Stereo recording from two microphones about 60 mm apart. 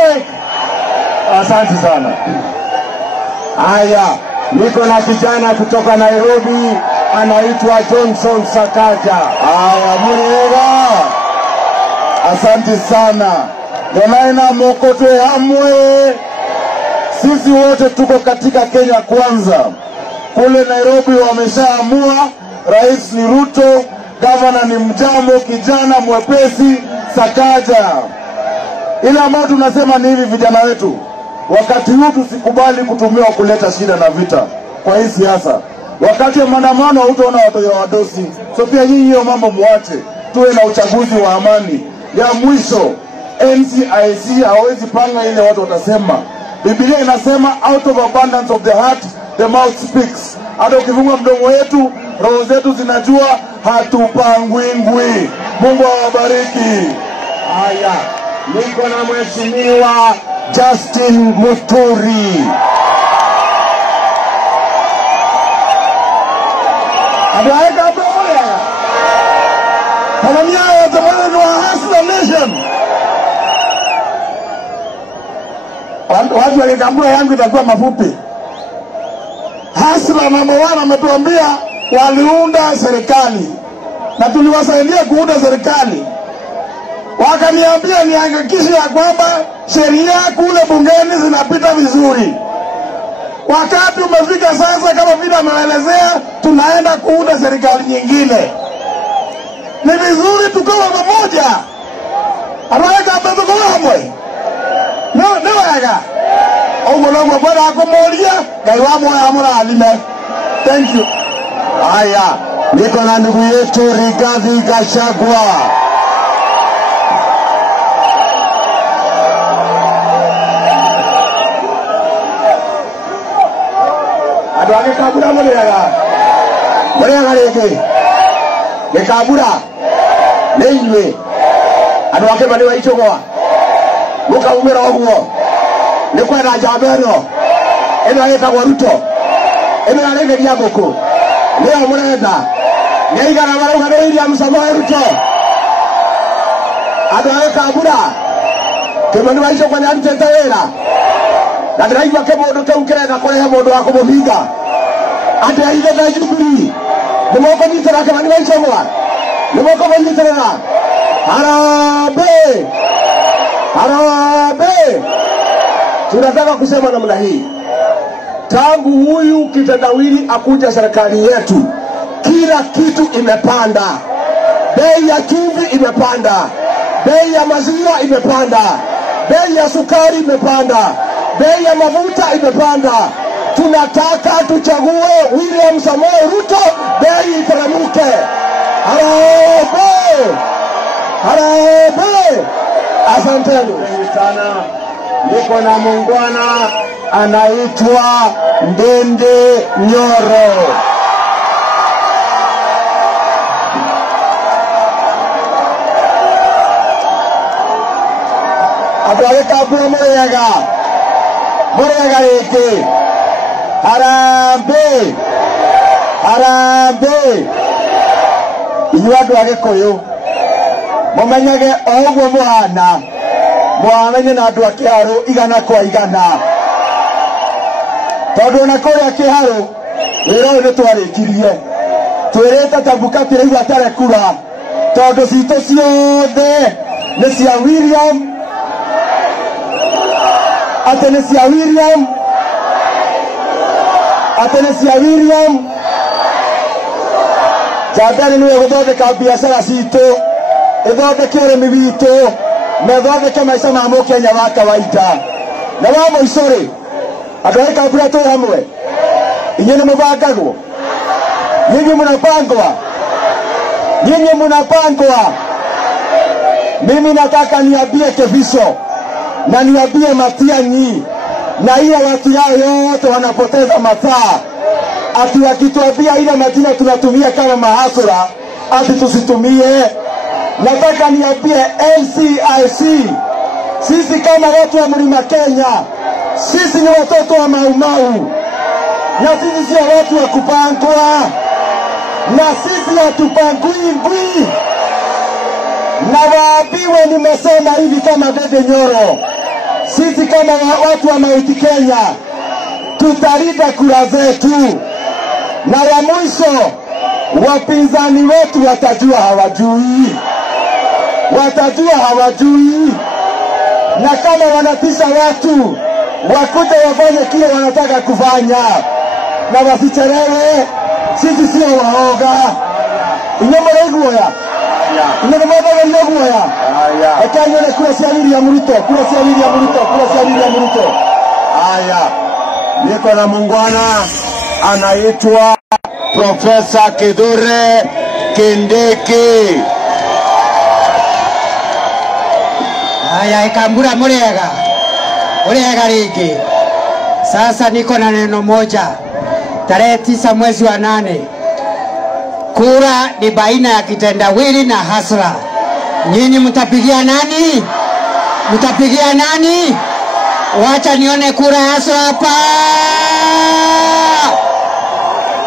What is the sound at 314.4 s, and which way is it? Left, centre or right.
A man's voice, left.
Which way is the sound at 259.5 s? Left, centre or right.
Left.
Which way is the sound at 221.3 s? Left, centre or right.
Left.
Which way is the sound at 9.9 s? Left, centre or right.
Left.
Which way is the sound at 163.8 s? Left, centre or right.
Left.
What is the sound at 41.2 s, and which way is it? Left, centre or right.
Speech, left.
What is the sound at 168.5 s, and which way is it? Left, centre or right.
A man's voice, left.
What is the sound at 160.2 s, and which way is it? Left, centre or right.
Crowd, left.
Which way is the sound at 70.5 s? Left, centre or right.
Left.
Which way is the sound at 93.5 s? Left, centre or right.
Left.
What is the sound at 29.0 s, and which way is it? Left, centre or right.
Speech, left.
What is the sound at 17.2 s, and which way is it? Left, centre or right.
A man's voice, left.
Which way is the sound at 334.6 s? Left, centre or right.
Left.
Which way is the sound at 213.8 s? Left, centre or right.
Left.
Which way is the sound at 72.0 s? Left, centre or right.
Left.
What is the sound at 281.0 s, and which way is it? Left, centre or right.
Speech, left.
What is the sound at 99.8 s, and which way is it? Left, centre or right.
A man's voice, left.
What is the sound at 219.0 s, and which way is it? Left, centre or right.
A man's voice, left.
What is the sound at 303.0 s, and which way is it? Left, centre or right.
A man's voice, left.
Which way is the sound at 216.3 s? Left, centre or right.
Left.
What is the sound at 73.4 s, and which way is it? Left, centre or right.
Crowd, left.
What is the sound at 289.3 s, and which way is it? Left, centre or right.
Speech, left.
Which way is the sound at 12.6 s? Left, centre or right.
Left.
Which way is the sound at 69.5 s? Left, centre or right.
Right.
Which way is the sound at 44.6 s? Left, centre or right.
Left.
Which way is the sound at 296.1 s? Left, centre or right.
Left.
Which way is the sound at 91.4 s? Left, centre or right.
Left.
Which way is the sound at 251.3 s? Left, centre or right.
Left.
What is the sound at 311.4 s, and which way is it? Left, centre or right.
A man's voice, left.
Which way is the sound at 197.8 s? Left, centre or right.
Left.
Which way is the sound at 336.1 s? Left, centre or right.
Left.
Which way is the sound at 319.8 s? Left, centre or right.
Left.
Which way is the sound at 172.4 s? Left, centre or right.
Left.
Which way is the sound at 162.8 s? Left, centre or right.
Left.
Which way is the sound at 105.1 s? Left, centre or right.
Left.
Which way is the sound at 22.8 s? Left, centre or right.
Left.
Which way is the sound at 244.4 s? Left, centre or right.
Left.